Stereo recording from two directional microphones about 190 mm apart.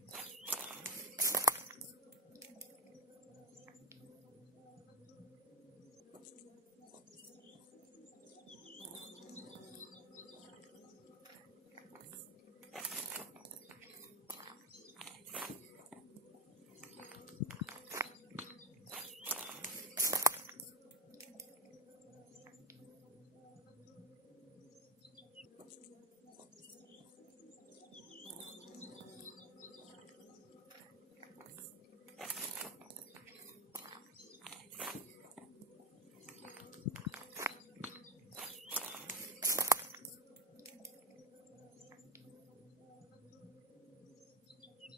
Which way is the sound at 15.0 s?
5° right (ahead or behind).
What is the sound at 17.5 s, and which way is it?
Walk, 5° right (ahead or behind).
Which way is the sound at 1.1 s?
15° right (ahead or behind).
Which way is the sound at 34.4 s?
Centre (ahead or behind).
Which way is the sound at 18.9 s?
10° right (ahead or behind).